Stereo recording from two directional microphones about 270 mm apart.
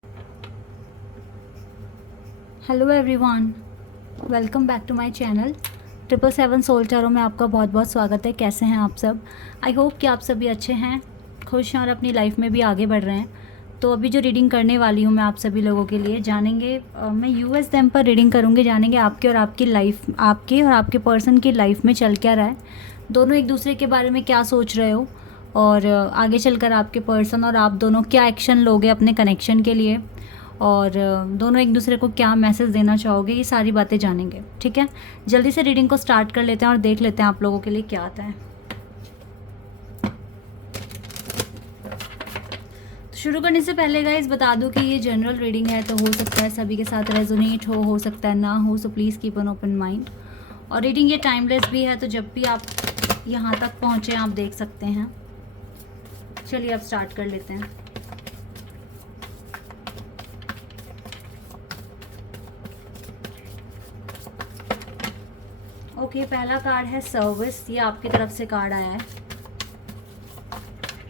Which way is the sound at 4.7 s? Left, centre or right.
Left.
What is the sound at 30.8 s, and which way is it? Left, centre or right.
A woman's voice, left.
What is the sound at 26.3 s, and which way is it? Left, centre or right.
A woman's voice, left.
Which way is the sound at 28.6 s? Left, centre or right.
Left.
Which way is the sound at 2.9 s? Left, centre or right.
Left.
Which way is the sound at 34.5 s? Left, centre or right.
Left.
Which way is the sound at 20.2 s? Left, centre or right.
Left.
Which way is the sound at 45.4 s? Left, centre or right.
Left.